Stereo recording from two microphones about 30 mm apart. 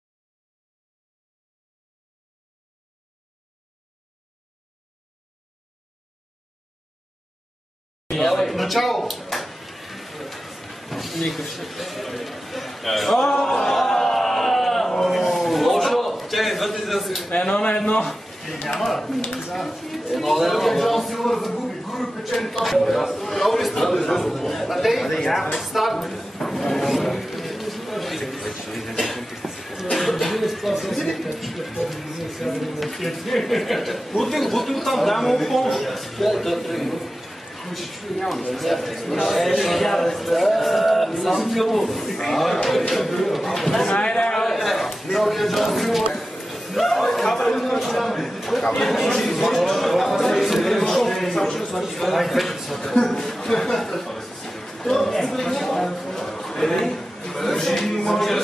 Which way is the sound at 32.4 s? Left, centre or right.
Centre.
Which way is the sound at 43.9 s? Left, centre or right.
Left.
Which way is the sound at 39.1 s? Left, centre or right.
Centre.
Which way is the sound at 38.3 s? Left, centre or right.
Centre.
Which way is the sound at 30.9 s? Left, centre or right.
Centre.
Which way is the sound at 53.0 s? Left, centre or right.
Centre.